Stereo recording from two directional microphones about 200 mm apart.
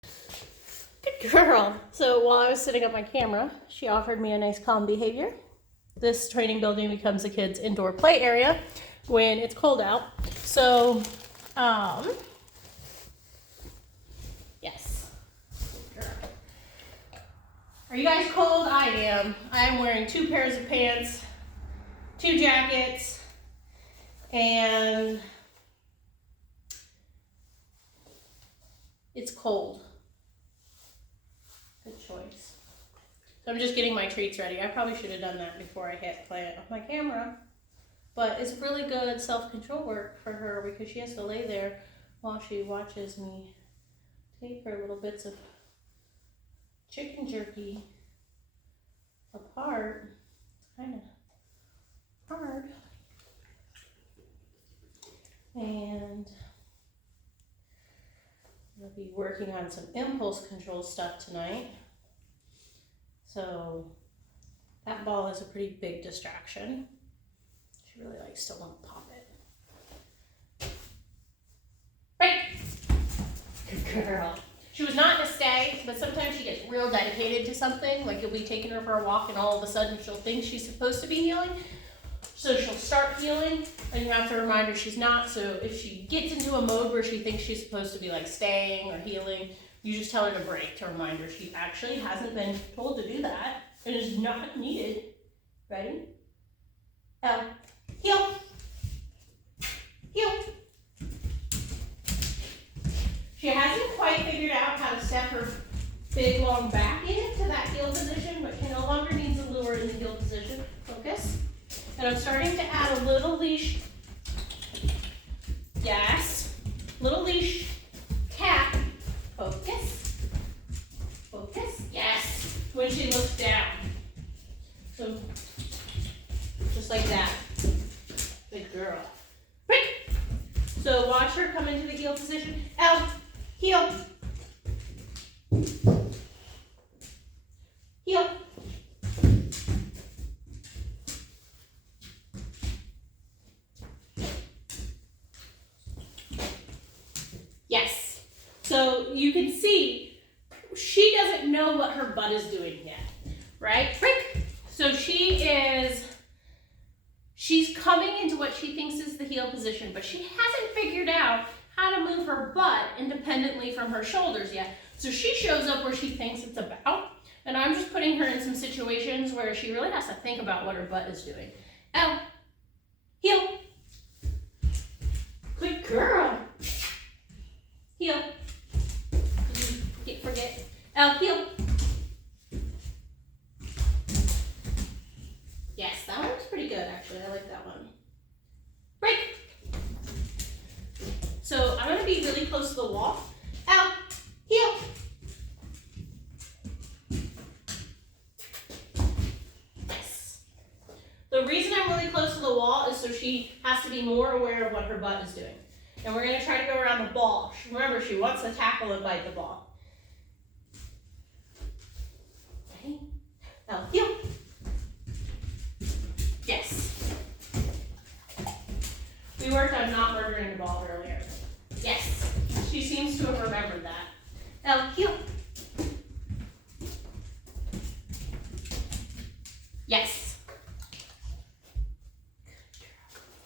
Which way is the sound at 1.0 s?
30° left (ahead or behind).